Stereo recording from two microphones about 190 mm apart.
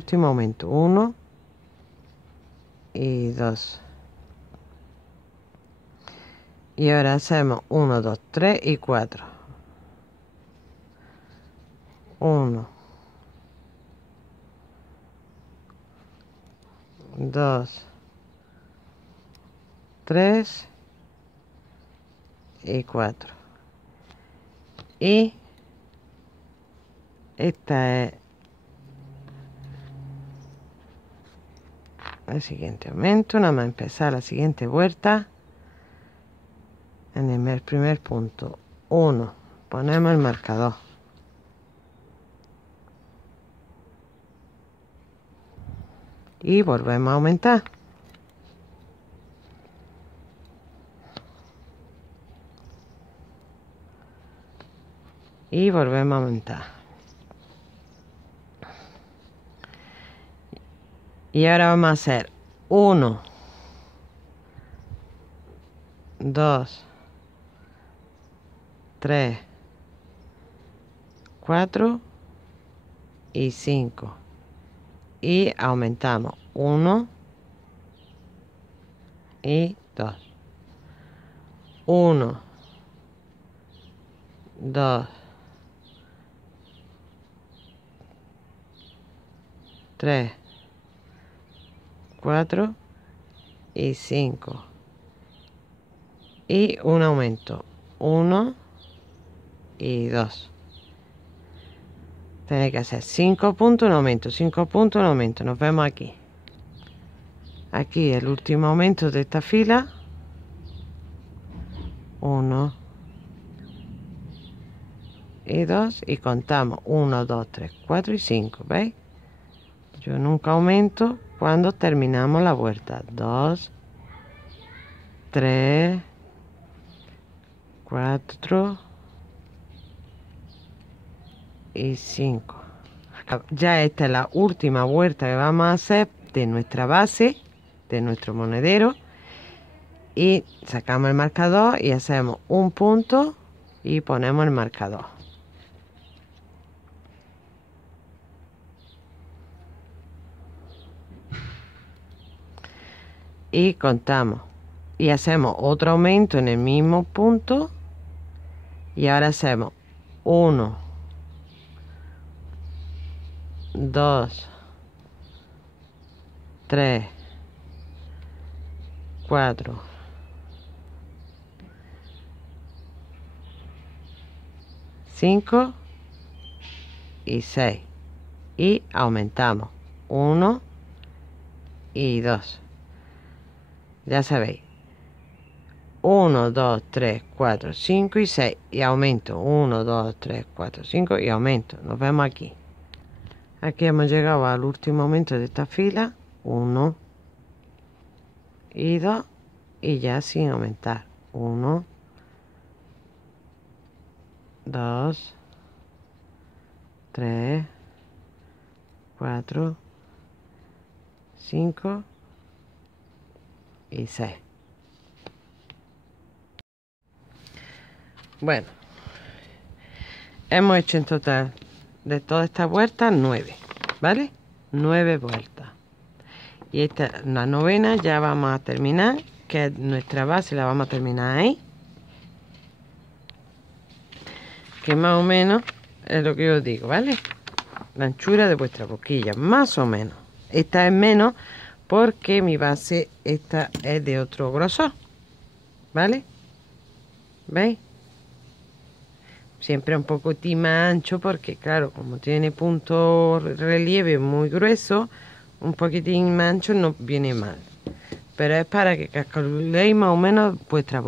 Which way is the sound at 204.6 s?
10° left (ahead or behind).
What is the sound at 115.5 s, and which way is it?
Speech, 10° left (ahead or behind).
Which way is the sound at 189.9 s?
5° left (ahead or behind).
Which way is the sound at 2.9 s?
15° left (ahead or behind).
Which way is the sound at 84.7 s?
Centre (ahead or behind).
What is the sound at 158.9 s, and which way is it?
Speech, 10° left (ahead or behind).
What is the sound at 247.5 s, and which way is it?
Speech, 10° left (ahead or behind).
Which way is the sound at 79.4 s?
Centre (ahead or behind).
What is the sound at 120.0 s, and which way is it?
Speech, 10° left (ahead or behind).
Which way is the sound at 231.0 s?
15° left (ahead or behind).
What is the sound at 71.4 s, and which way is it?
Speech, centre (ahead or behind).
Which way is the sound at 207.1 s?
10° left (ahead or behind).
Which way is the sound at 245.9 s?
10° left (ahead or behind).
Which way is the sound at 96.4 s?
Centre (ahead or behind).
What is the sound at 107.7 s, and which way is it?
Speech, 15° left (ahead or behind).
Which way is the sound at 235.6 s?
5° left (ahead or behind).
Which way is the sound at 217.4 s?
5° left (ahead or behind).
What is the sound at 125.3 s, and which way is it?
Speech, 5° left (ahead or behind).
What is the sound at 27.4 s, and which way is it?
Speech, 10° left (ahead or behind).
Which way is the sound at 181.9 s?
5° left (ahead or behind).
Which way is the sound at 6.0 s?
15° left (ahead or behind).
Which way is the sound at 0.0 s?
15° left (ahead or behind).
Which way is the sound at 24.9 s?
5° left (ahead or behind).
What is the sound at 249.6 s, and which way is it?
Speech, 10° left (ahead or behind).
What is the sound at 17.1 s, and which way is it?
Speech, 15° left (ahead or behind).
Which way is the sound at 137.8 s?
10° left (ahead or behind).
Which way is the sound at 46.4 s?
15° left (ahead or behind).